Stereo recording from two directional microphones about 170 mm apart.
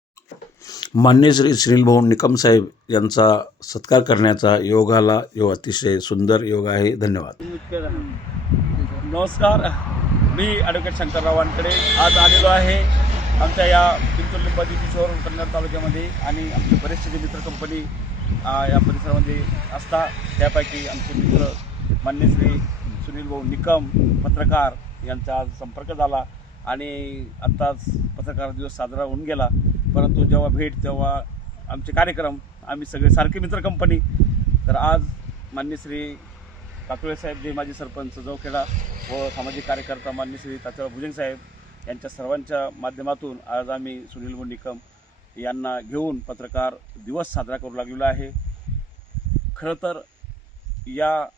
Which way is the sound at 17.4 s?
40° right (ahead or behind).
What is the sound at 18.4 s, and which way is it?
Speech, 10° left (ahead or behind).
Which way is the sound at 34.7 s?
5° left (ahead or behind).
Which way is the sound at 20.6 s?
90° right.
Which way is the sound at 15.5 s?
5° left (ahead or behind).